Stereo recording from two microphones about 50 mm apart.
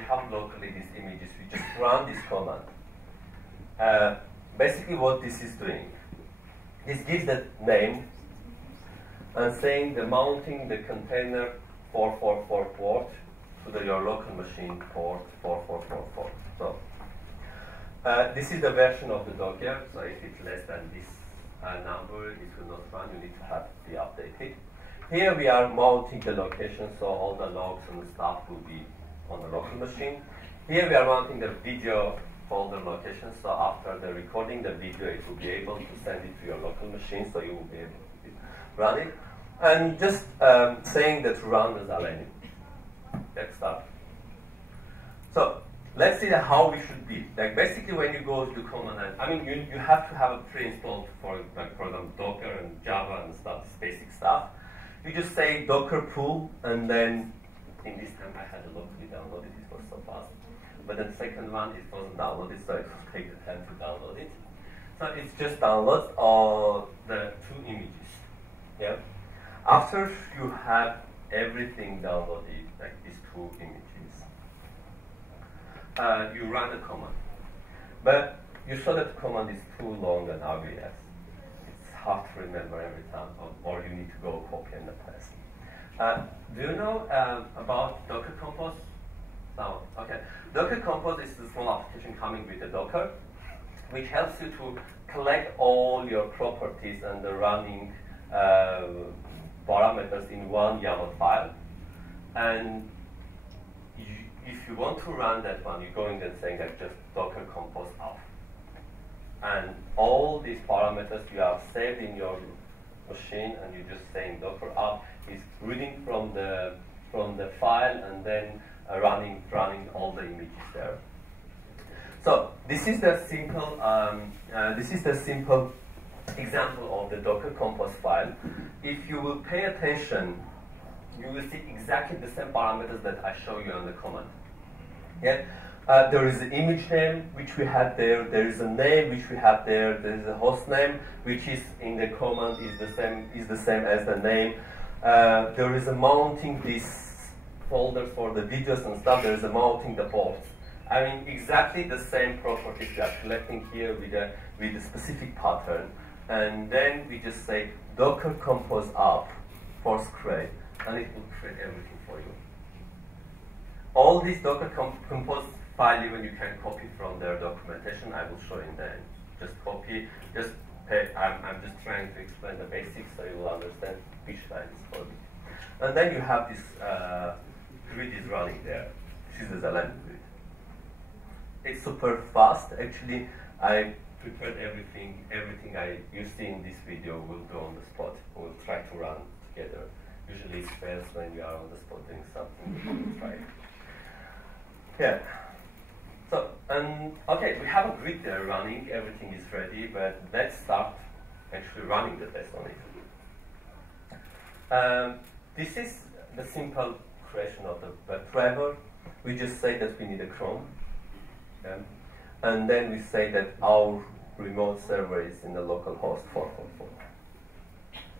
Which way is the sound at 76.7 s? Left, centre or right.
Left.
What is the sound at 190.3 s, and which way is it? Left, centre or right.
Speech, left.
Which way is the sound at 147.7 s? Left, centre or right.
Right.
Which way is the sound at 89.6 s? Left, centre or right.
Left.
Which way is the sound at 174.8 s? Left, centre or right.
Left.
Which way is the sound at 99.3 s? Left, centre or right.
Right.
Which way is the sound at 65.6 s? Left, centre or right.
Right.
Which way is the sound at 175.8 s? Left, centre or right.
Right.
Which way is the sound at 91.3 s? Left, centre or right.
Right.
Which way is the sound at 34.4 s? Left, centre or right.
Left.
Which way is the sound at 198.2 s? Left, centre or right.
Right.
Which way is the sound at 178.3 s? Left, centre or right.
Left.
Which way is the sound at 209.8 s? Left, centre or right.
Right.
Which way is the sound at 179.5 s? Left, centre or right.
Right.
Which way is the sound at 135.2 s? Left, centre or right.
Right.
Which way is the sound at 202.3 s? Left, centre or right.
Right.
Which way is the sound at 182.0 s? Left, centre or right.
Right.